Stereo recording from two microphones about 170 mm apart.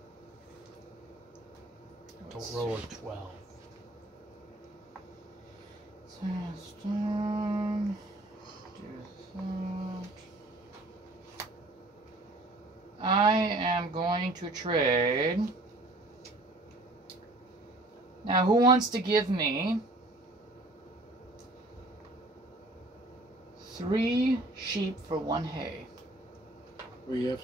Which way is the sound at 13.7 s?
25° right (ahead or behind).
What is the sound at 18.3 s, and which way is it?
Speech, 25° right (ahead or behind).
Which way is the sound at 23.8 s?
25° right (ahead or behind).